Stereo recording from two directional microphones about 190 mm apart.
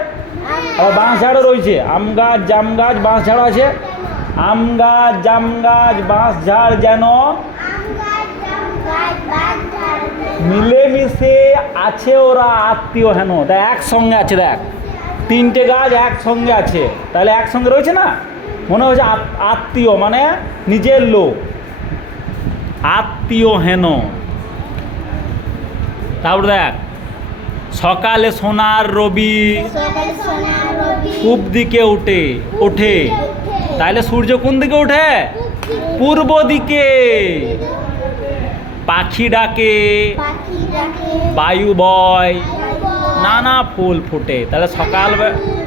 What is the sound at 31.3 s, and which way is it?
A man's voice, centre (ahead or behind).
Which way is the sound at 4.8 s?
25° left (ahead or behind).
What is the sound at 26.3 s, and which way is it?
A man's voice, 5° left (ahead or behind).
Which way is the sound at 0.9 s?
15° left (ahead or behind).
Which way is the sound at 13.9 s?
30° left (ahead or behind).